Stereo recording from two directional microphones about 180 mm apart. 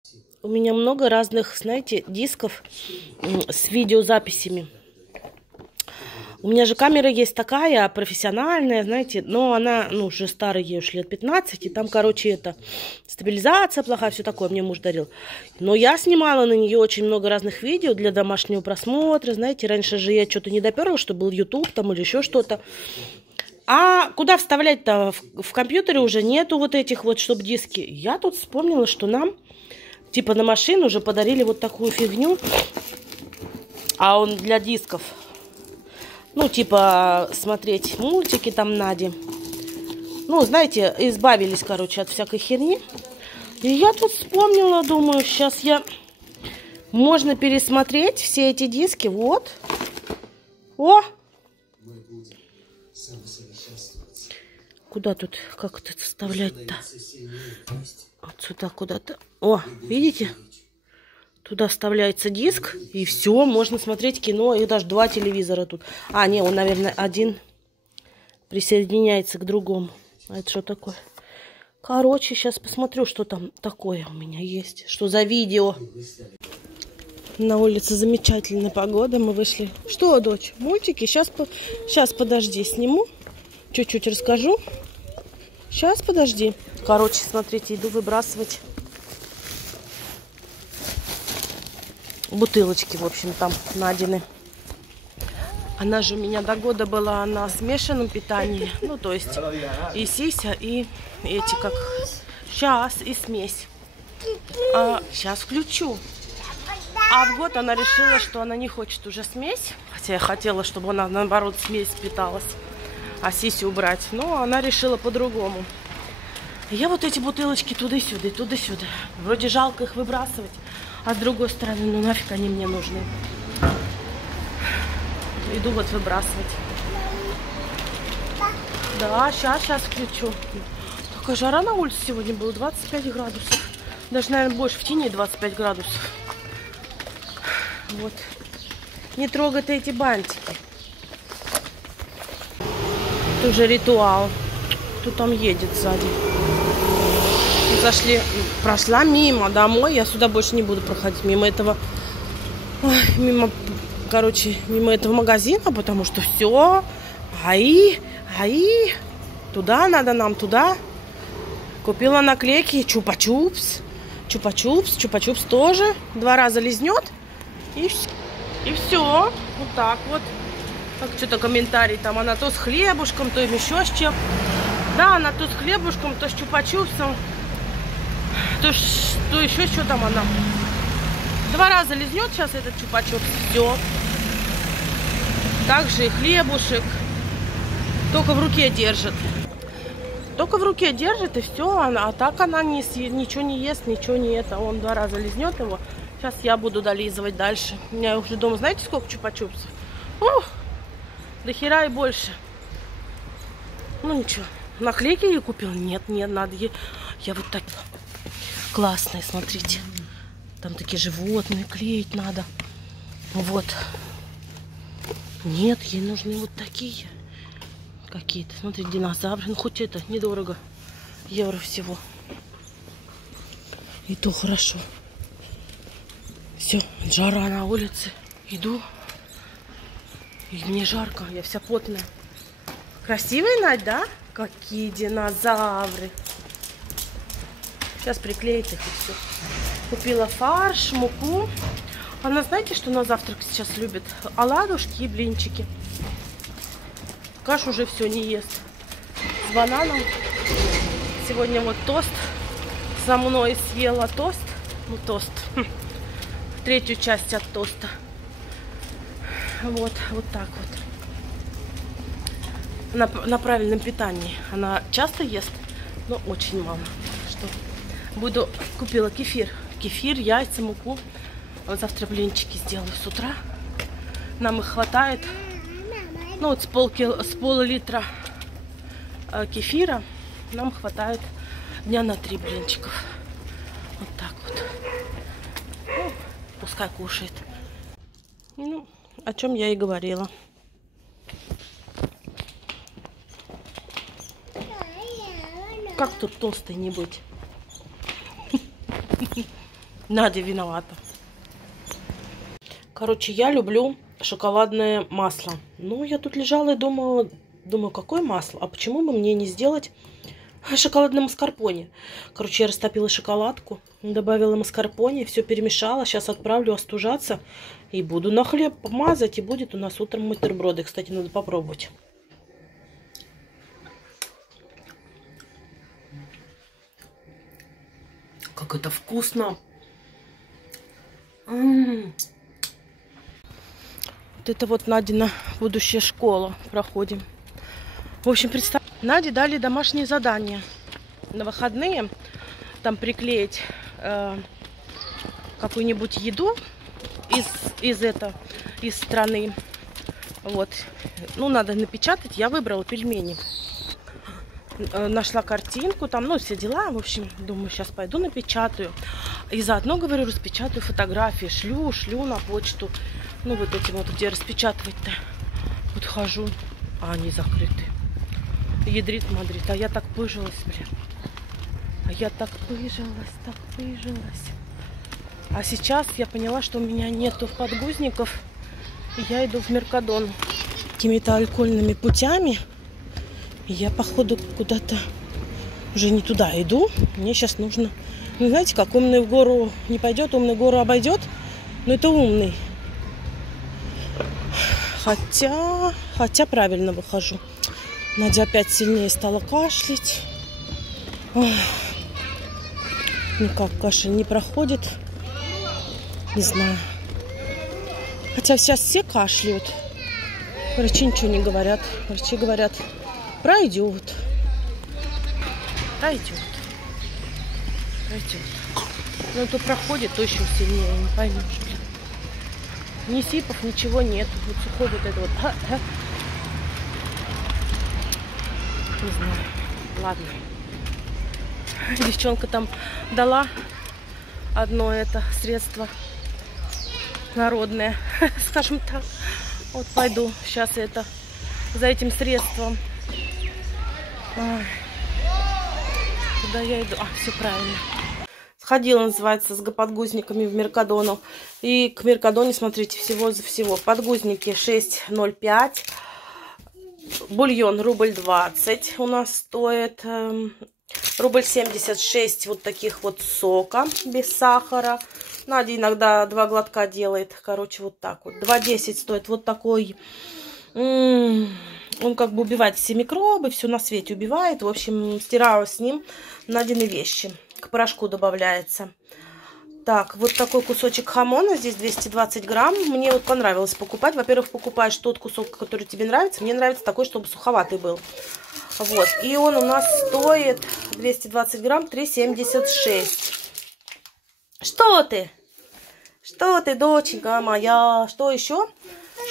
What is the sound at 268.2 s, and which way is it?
Speech, 15° left (ahead or behind).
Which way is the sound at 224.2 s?
45° left (ahead or behind).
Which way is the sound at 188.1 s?
15° left (ahead or behind).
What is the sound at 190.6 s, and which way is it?
Speech, centre (ahead or behind).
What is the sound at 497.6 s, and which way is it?
Speech, 10° right (ahead or behind).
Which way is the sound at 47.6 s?
10° left (ahead or behind).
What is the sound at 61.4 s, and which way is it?
A woman's voice, 10° left (ahead or behind).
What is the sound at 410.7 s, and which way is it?
Speech, 55° left (ahead or behind).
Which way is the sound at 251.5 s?
5° left (ahead or behind).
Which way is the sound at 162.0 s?
10° left (ahead or behind).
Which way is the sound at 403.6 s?
40° left (ahead or behind).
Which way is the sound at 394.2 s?
35° left (ahead or behind).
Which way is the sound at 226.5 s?
50° left (ahead or behind).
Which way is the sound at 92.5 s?
15° left (ahead or behind).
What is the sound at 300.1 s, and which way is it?
Speech, 5° left (ahead or behind).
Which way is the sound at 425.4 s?
10° left (ahead or behind).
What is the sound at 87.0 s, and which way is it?
Speech, 10° left (ahead or behind).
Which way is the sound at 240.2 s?
5° left (ahead or behind).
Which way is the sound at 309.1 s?
Centre (ahead or behind).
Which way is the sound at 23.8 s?
10° left (ahead or behind).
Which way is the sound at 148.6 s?
15° left (ahead or behind).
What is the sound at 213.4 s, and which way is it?
Speech, 15° right (ahead or behind).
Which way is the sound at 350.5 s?
15° left (ahead or behind).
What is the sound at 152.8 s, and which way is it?
Speech, 25° left (ahead or behind).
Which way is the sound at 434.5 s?
5° left (ahead or behind).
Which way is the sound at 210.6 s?
Centre (ahead or behind).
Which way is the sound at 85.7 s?
50° left (ahead or behind).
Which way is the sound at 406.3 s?
40° left (ahead or behind).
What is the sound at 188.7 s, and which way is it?
Speech, centre (ahead or behind).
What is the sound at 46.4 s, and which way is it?
Music, 10° left (ahead or behind).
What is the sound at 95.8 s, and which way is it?
Speech, 5° left (ahead or behind).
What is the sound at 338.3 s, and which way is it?
Speech, 5° left (ahead or behind).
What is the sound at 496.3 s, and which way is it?
Speech, 5° left (ahead or behind).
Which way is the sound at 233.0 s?
15° left (ahead or behind).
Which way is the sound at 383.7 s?
30° left (ahead or behind).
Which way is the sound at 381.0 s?
30° left (ahead or behind).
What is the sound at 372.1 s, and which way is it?
Speech, 10° left (ahead or behind).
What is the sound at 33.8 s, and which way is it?
Speech, 5° left (ahead or behind).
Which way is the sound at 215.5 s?
Centre (ahead or behind).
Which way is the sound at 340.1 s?
5° left (ahead or behind).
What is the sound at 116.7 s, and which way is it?
Speech, centre (ahead or behind).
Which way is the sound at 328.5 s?
5° left (ahead or behind).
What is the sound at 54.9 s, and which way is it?
A woman's voice, 10° left (ahead or behind).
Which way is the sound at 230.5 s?
5° left (ahead or behind).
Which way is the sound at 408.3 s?
40° left (ahead or behind).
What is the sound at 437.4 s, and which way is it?
Speech, 10° left (ahead or behind).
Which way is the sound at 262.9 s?
10° left (ahead or behind).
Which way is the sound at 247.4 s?
15° left (ahead or behind).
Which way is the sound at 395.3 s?
30° left (ahead or behind).